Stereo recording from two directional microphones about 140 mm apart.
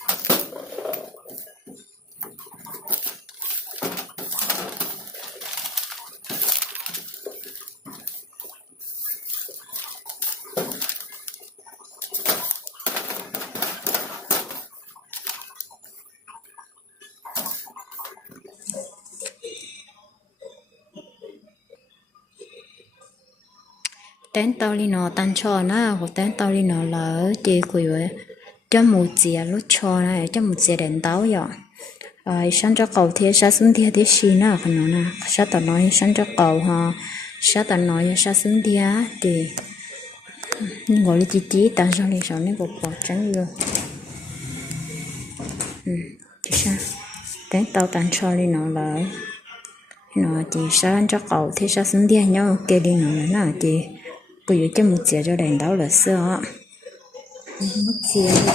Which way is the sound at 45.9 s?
5° right (ahead or behind).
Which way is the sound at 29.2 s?
20° left (ahead or behind).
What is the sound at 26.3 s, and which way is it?
A woman's voice, 15° left (ahead or behind).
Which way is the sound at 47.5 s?
Centre (ahead or behind).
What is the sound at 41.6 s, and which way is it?
Speech, 25° left (ahead or behind).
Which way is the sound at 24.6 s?
10° left (ahead or behind).